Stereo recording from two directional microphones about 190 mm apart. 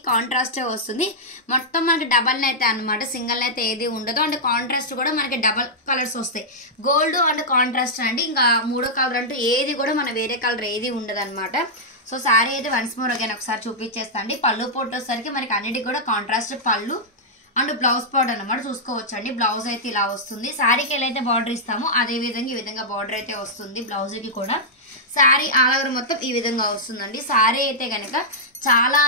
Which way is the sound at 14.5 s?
35° left (ahead or behind).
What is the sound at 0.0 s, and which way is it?
A woman's voice, 40° left (ahead or behind).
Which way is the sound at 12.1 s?
40° left (ahead or behind).